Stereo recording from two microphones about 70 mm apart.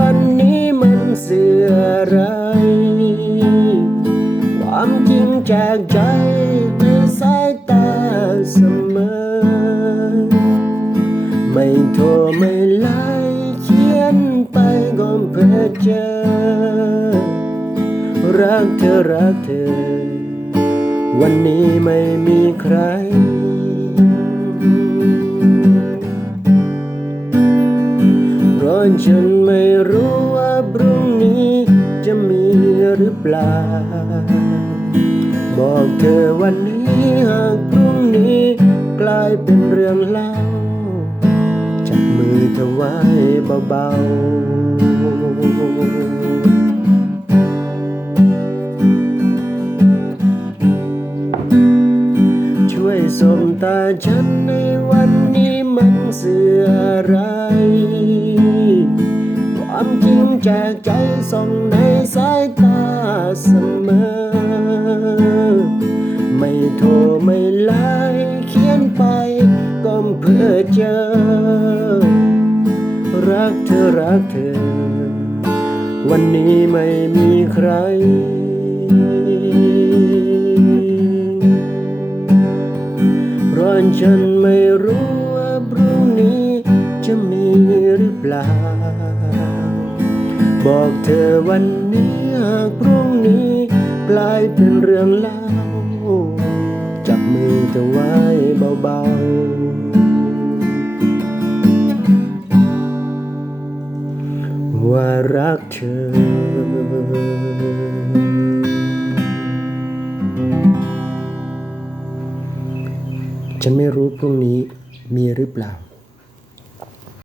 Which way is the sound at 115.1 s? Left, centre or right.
Left.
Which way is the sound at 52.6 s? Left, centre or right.
Left.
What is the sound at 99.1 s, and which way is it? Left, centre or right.
Music, right.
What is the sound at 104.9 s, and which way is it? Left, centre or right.
Music, left.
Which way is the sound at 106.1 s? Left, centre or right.
Right.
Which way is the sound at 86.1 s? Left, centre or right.
Left.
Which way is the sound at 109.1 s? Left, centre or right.
Right.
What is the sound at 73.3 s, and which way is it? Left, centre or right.
Music, left.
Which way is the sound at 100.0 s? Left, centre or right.
Centre.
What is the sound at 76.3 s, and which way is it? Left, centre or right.
Music, left.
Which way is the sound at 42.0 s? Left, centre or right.
Centre.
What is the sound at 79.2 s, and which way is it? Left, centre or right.
Music, left.